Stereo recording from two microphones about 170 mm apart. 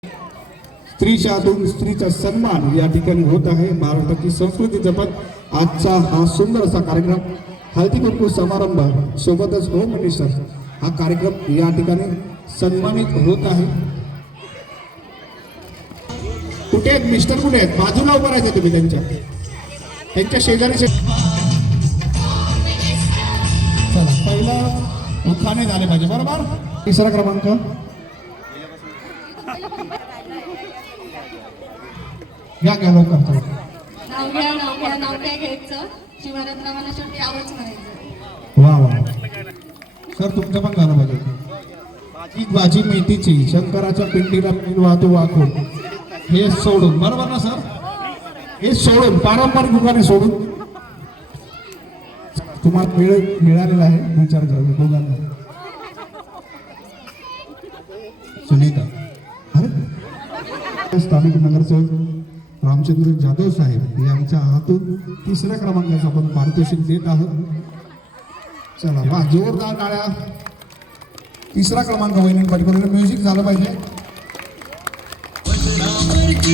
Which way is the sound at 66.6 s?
20° right (ahead or behind).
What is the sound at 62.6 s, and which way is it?
A man's voice, 20° right (ahead or behind).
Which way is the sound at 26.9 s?
40° right (ahead or behind).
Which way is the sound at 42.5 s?
35° right (ahead or behind).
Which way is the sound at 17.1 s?
40° right (ahead or behind).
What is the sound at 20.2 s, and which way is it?
Music, 45° right (ahead or behind).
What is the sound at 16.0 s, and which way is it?
Music, 40° right (ahead or behind).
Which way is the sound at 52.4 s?
35° right (ahead or behind).